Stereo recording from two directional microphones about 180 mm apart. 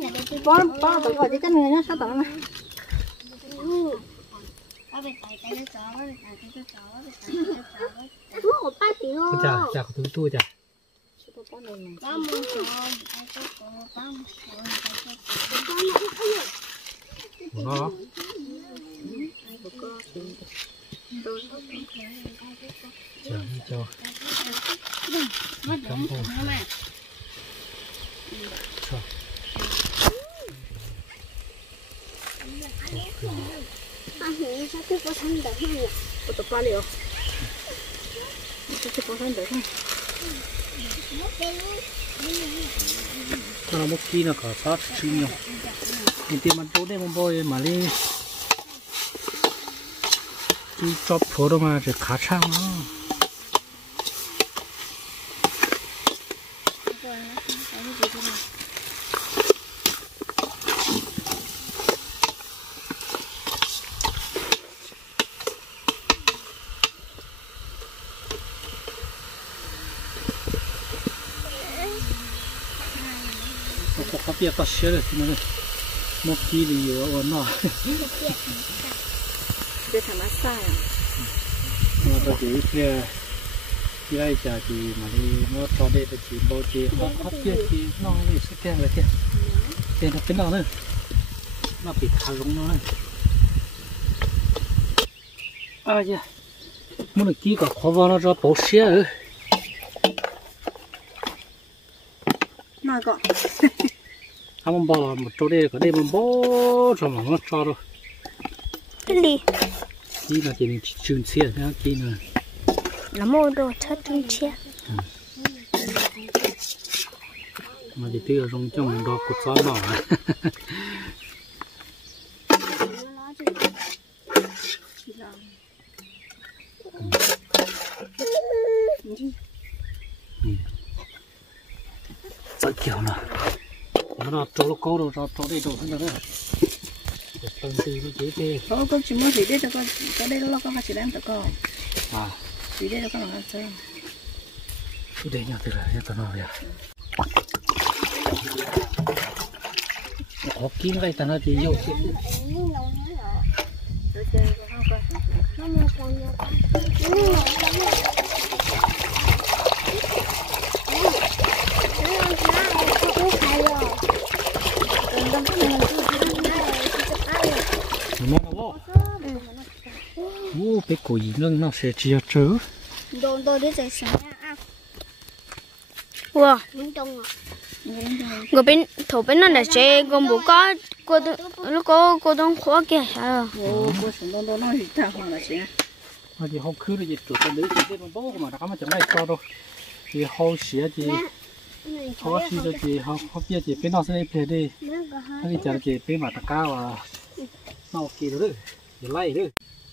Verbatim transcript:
Bón bón tao gọi cho chân người nhá, sao tao nó này. Chà, chà, có túi chà. Ngon. Chà, cho. Cắm thôi. Chà. Anh thấy sao cái có thân đỡ hơn nhỉ? Có tập ba liệu. Cái có thân đỡ hơn. Kalau mungkin nak kasar cuma. Nanti mantu deh membawa mali. Di top floor mah je kacang ah. Kopi apa sih tu mana? Moki ni awak nak. Dia sama saya. Mana tu dia dia jadi mana mana tadi tu bawa dia kopi dia nak ni sekian lagi. Dia nak kenal ni. Nak pergi kalung ni. Aja. Mana kita kau bawa nak bawa siapa? Nak kau. Không bao là một chỗ đây có đây một bó cho mà nó cho đâu. Cái gì? Chỉ là tiền trứng chia thế kia nữa. Là mua đồ chất trứng chia. Mà chỉ tiêu trong trong đồ cột gió đỏ. Rất kiểu nào. Nó trâu nó câu đâu, trâu đây trâu thế nào đấy? Từng từ cái chế thế. Có có chỉ mới chỉ biết cho con, cái đây nó có phải chỉ đem tự con. À. Chỉ biết cho con làm sao? Cứ để nhau từ là tao nói vậy. Có kín cái tao nói thì nhiều chứ. Ô, cái củi lưng nó sẽ chia chớ. Đồ đồ đi chạy sáng à. Wow. Cái bên thổ bên nó là chế con bố có cô nó có cô đông khó kìa hả? Ô, cô sống đông đông nó thì thằng hoàng là chế. Mà thì hôm cứ thì tụi tao lấy cái bên bố mà nó mà chẳng ai cho đâu. Thì hôm xía thì hôm xí rồi thì hôm hôm kia thì bên nó sẽ lấy đi. Cái chả thì bên mà ta cao à. Nó kia rồi. Thì lấy rồi.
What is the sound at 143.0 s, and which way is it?
Speech, 65° left (ahead or behind).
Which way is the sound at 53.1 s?
25° left (ahead or behind).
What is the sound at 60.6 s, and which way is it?
Water, 35° left (ahead or behind).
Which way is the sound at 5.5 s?
35° left (ahead or behind).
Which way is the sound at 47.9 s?
30° left (ahead or behind).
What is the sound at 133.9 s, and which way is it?
Speech, 10° left (ahead or behind).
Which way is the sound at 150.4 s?
40° left (ahead or behind).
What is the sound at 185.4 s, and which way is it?
Speech, 70° left (ahead or behind).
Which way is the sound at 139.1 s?
70° left (ahead or behind).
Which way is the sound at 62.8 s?
15° left (ahead or behind).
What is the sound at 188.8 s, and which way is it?
Speech, 20° left (ahead or behind).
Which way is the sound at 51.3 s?
10° right (ahead or behind).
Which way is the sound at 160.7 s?
30° left (ahead or behind).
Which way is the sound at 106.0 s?
10° left (ahead or behind).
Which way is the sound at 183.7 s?
40° left (ahead or behind).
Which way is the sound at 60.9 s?
25° left (ahead or behind).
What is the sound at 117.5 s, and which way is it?
Speech, 5° left (ahead or behind).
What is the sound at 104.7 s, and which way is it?
Speech, centre (ahead or behind).